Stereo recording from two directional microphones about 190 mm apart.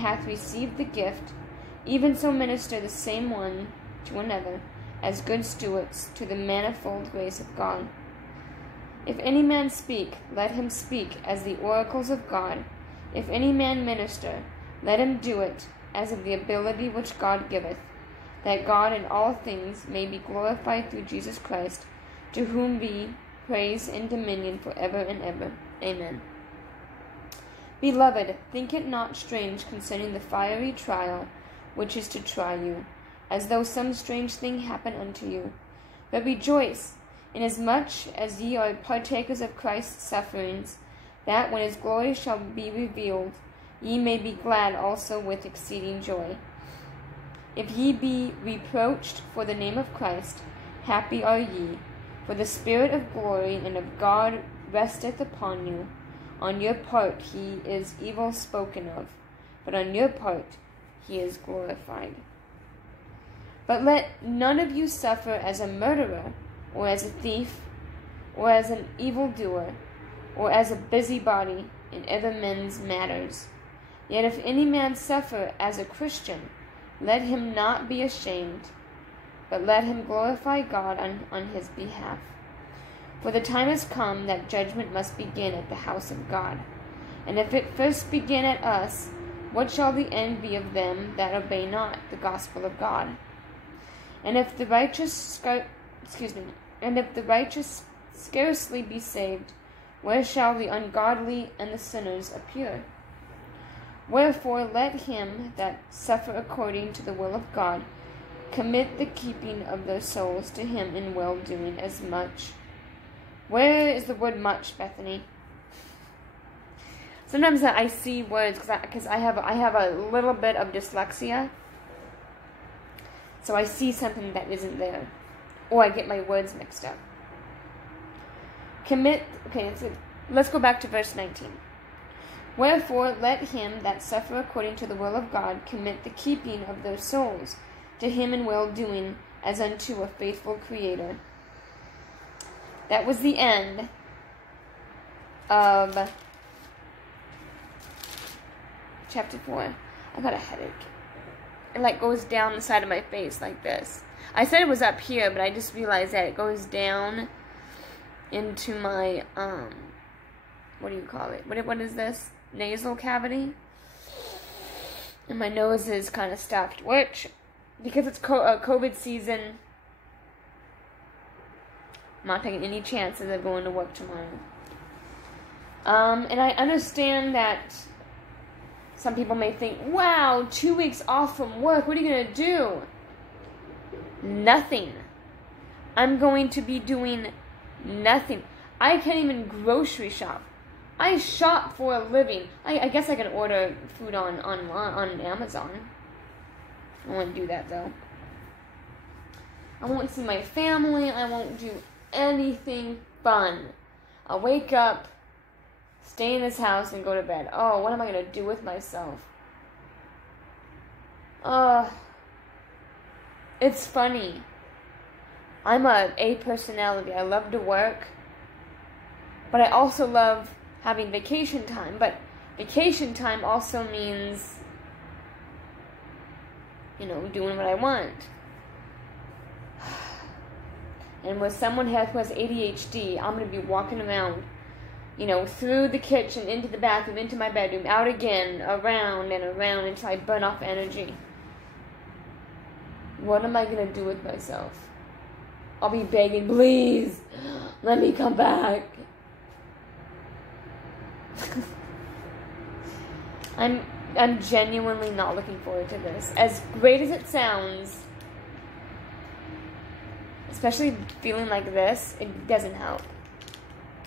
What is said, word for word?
hath received the gift, even so minister the same one to another, as good stewards to the manifold grace of God. If any man speak, let him speak as the oracles of God. If any man minister, let him do it as of the ability which God giveth, that God in all things may be glorified through Jesus Christ, to whom be praise and dominion for ever and ever. Amen. Beloved, think it not strange concerning the fiery trial which is to try you, as though some strange thing happen unto you. But rejoice, inasmuch as ye are partakers of Christ's sufferings, that when his glory shall be revealed, ye may be glad also with exceeding joy. If ye be reproached for the name of Christ, happy are ye, for the Spirit of glory and of God resteth upon you. On your part he is evil spoken of, but on your part he is glorified. But let none of you suffer as a murderer, or as a thief, or as an evildoer, or as a busybody in other men's matters. Yet if any man suffer as a Christian, let him not be ashamed, but let him glorify God on, on his behalf. For the time is come that judgment must begin at the house of God. And if it first begin at us, what shall the end be of them that obey not the gospel of God? And if the righteous scar- excuse me, and if the righteous scarcely be saved, where shall the ungodly and the sinners appear? Wherefore let him that suffer according to the will of God commit the keeping of their souls to him in well-doing as much. Where is the word much, Bethany? Sometimes I see words because I, I have I have a little bit of dyslexia, so I see something that isn't there, or I get my words mixed up. Commit. Okay, so let's go back to verse nineteen. Wherefore let him that suffer according to the will of God commit the keeping of their souls to him in well-doing as unto a faithful Creator. That was the end of chapter four. I got a headache. It like goes down the side of my face like this. I said it was up here, but I just realized that it goes down into my, um, what do you call it? What, what is this? Nasal cavity. And my nose is kind of stuffed, which, because it's co- uh, COVID season, I'm not taking any chances of going to work tomorrow. Um, and I understand that some people may think, wow, two weeks off from work, what are you going to do? Nothing. I'm going to be doing nothing. I can't even grocery shop. I shop for a living. I, I guess I can order food on, on, on Amazon. I won't do that, though. I won't see my family. I won't do anything fun. I'll wake up, stay in this house, and go to bed. Oh, what am I going to do with myself? Uh, it's funny. I'm a A personality. I love to work, but I also love having vacation time. But vacation time also means, you know, doing what I want. And with someone who has A D H D, I'm going to be walking around, you know, through the kitchen, into the bathroom, into my bedroom, out again, around and around until I burn off energy. What am I going to do with myself? I'll be begging, please, let me come back. I'm, I'm genuinely not looking forward to this. As great as it sounds, especially feeling like this, it doesn't help.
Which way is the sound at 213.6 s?
15° left (ahead or behind).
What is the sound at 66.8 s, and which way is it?
A woman's voice, 15° left (ahead or behind).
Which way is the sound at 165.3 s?
5° left (ahead or behind).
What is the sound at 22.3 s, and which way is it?
A woman's voice, 15° left (ahead or behind).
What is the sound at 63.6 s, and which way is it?
A woman's voice, 15° left (ahead or behind).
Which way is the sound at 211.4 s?
15° left (ahead or behind).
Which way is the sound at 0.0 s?
15° left (ahead or behind).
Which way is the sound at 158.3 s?
5° left (ahead or behind).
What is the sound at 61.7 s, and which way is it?
A woman's voice, 10° left (ahead or behind).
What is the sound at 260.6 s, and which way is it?
A woman's voice, 15° left (ahead or behind).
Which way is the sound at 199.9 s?
15° left (ahead or behind).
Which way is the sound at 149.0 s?
10° left (ahead or behind).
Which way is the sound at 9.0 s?
15° left (ahead or behind).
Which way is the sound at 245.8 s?
15° left (ahead or behind).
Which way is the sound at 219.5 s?
10° left (ahead or behind).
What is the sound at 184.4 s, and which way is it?
A woman's voice, 10° left (ahead or behind).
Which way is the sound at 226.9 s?
10° left (ahead or behind).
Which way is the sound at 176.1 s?
15° left (ahead or behind).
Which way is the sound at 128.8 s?
15° left (ahead or behind).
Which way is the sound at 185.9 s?
10° left (ahead or behind).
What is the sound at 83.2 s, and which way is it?
A woman's voice, 15° left (ahead or behind).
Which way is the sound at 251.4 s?
15° left (ahead or behind).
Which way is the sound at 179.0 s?
10° left (ahead or behind).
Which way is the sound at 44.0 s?
15° left (ahead or behind).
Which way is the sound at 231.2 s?
10° left (ahead or behind).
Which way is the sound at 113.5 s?
15° left (ahead or behind).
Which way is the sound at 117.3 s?
10° left (ahead or behind).